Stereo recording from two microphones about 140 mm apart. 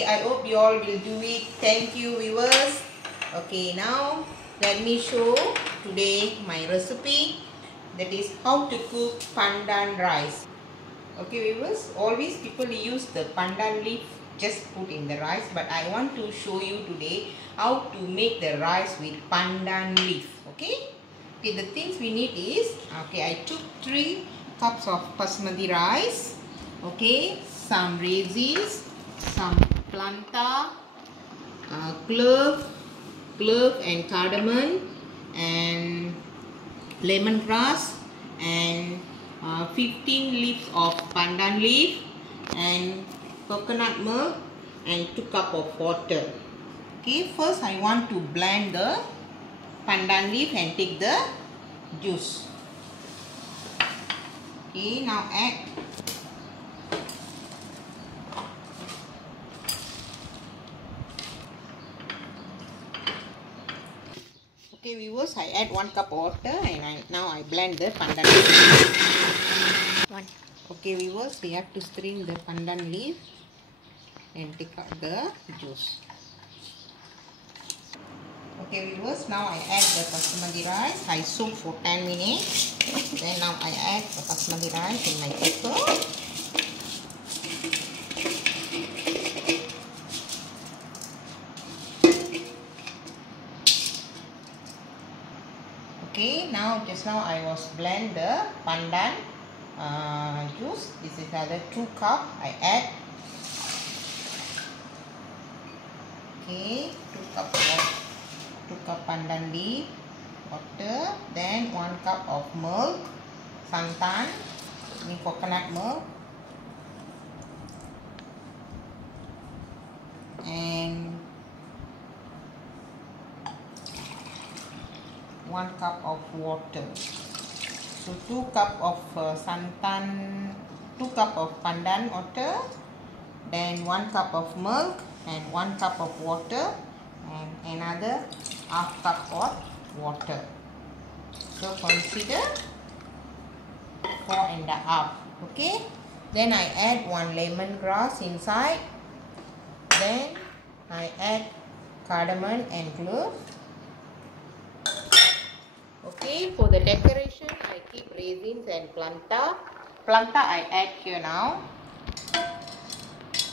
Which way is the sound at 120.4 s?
30° right (ahead or behind).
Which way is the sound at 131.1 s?
10° left (ahead or behind).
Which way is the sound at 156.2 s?
40° right (ahead or behind).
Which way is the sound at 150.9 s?
20° right (ahead or behind).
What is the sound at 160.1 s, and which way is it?
A woman's voice, 10° right (ahead or behind).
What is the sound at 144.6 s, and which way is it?
Speech, 5° left (ahead or behind).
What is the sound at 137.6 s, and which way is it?
Speech, 5° left (ahead or behind).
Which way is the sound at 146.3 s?
40° right (ahead or behind).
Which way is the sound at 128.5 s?
10° left (ahead or behind).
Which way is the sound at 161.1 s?
25° right (ahead or behind).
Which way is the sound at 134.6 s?
5° left (ahead or behind).